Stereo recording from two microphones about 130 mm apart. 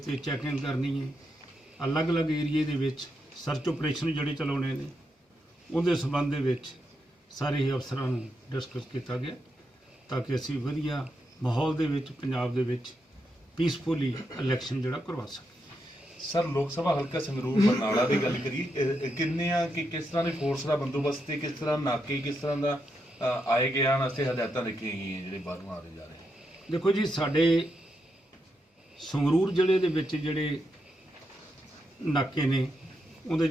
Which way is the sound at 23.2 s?
20° left (ahead or behind).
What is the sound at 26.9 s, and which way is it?
Speech, centre (ahead or behind).